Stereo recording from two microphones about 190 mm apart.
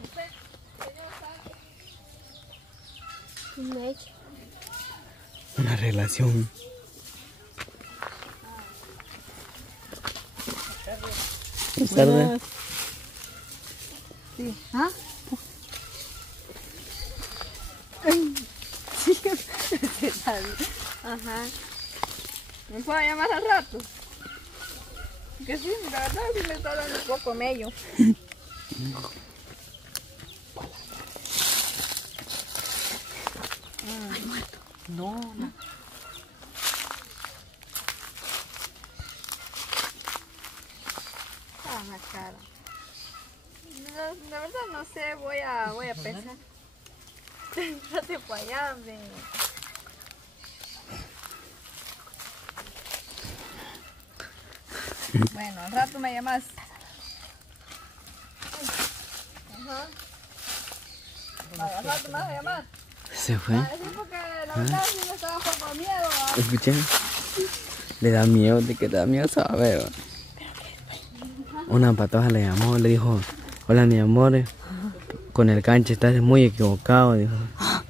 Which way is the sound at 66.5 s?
10° left (ahead or behind).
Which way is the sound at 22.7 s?
5° left (ahead or behind).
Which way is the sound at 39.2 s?
20° left (ahead or behind).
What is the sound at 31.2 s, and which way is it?
Crumpling, 30° right (ahead or behind).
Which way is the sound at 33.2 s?
5° right (ahead or behind).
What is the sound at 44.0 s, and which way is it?
Speech, 5° right (ahead or behind).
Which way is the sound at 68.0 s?
10° left (ahead or behind).